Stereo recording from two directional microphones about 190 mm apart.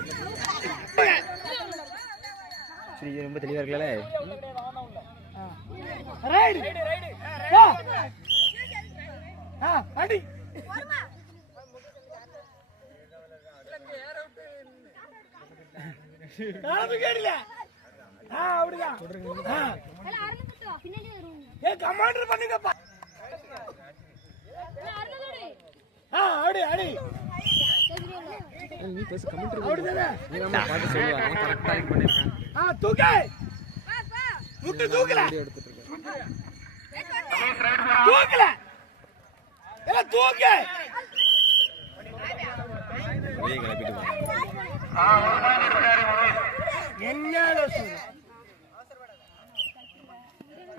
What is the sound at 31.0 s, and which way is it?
A man's voice, 65° left (ahead or behind).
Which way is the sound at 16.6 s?
60° left (ahead or behind).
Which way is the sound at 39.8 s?
65° left (ahead or behind).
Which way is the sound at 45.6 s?
50° left (ahead or behind).